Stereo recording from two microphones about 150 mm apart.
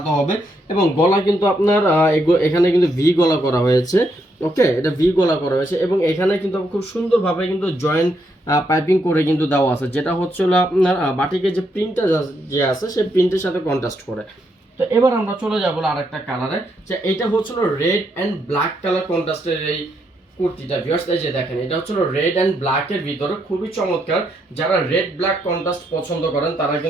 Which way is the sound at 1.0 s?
15° left (ahead or behind).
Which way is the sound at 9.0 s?
15° left (ahead or behind).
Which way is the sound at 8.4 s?
25° left (ahead or behind).